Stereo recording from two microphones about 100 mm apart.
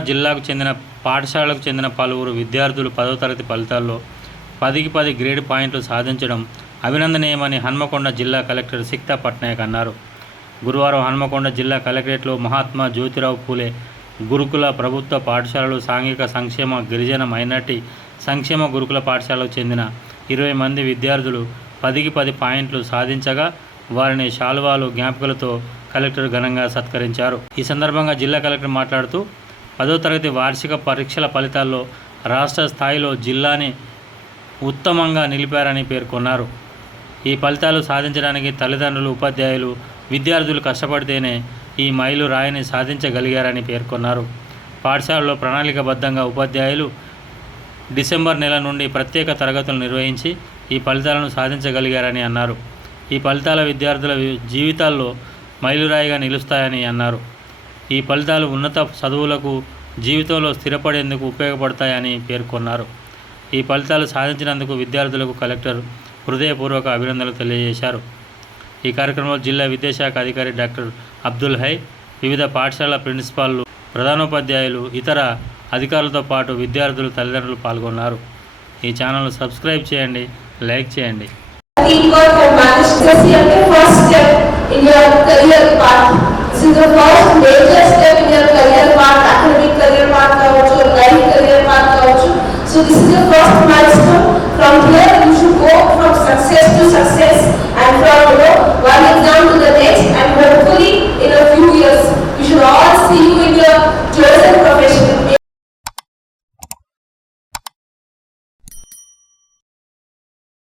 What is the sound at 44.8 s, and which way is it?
A man's voice, 5° right (ahead or behind).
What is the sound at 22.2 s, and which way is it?
A man's voice, 15° right (ahead or behind).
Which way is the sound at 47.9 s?
5° right (ahead or behind).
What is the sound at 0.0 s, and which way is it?
A man's voice, 5° right (ahead or behind).